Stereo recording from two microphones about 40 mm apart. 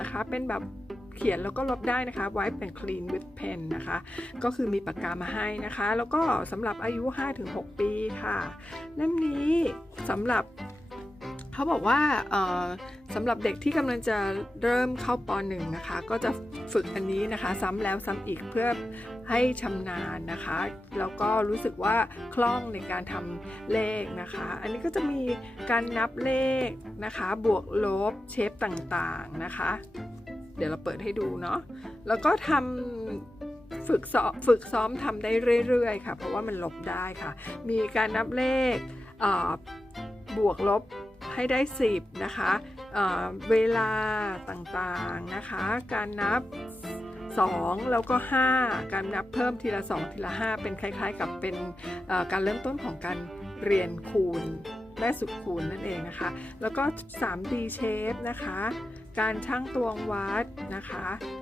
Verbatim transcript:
นะคะเป็นแบบเขียนแล้วก็ลบได้นะคะ Wipe and Clean with Pen นะคะก็คือมีปากกามาให้นะคะแล้วก็สำหรับอายุ ห้าถึงหก ปีค่ะเล่มนี้สำหรับเขาบอกว่าสำหรับเด็กที่กำลังจะเริ่มเข้าป หนึ่ง นะคะก็จะฝึกอันนี้นะคะซ้ำแล้วซ้ำอีกเพื่อให้ชำนาญนะคะแล้วก็รู้สึกว่าคล่องในการทำเลขนะคะอันนี้ก็จะมีการนับเลขนะคะบวกลบเชฟต่างๆนะคะเดี๋ยวเราเปิดให้ดูเนาะแล้วก็ทำฝึกซ้อมฝึกซ้อมทำได้เรื่อยๆค่ะเพราะว่ามันลบได้ค่ะมีการนับเลขบวกลบให้ได้สิบนะคะเอ่อเวลาต่างๆนะคะการนับสองแล้วก็ห้าการนับเพิ่มทีละสองทีละห้าเป็นคล้ายๆกับเป็นการเริ่มต้นของการเรียนคูณแม่สุดคูณนั่นเองนะคะแล้วก็ ทรี ดี Shape นะคะการชั่งตวงวัดนะคะ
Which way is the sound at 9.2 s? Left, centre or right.
Left.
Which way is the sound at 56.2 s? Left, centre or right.
Centre.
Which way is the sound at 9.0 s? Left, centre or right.
Left.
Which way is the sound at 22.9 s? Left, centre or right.
Left.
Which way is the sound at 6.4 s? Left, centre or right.
Left.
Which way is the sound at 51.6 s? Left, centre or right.
Left.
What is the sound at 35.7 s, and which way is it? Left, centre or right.
Speech, left.